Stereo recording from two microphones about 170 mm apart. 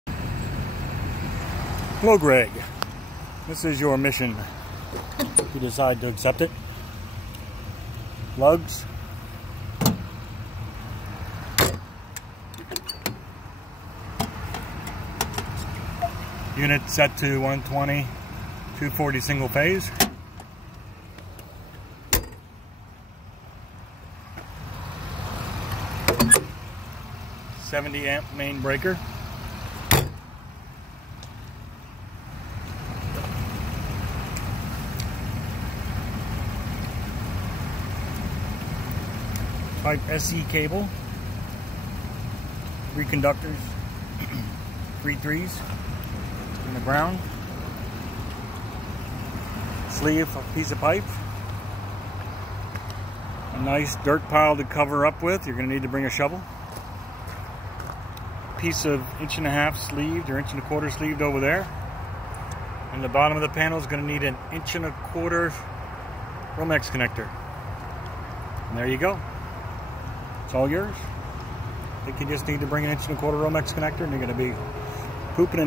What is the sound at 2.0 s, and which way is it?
Speech, 15° left (ahead or behind).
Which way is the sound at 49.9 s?
15° left (ahead or behind).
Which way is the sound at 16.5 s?
10° left (ahead or behind).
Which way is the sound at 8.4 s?
15° left (ahead or behind).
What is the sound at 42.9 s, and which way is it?
Speech, 20° left (ahead or behind).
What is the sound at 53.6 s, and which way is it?
Speech, 15° left (ahead or behind).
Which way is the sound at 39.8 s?
20° left (ahead or behind).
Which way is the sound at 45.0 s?
15° left (ahead or behind).